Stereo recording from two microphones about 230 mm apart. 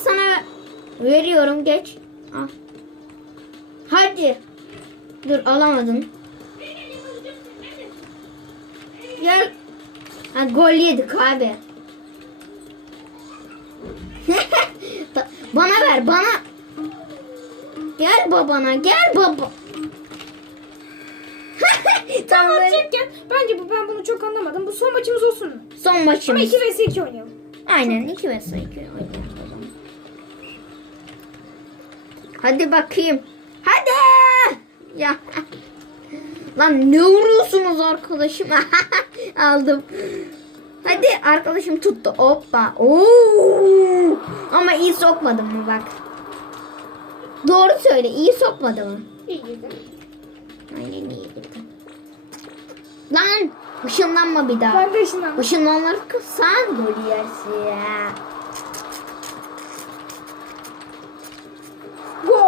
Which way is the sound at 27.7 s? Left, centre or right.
Right.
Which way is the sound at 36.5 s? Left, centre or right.
Right.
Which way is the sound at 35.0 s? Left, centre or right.
Right.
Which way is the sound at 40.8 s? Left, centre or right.
Right.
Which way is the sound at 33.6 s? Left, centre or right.
Right.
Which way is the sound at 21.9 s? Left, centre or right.
Right.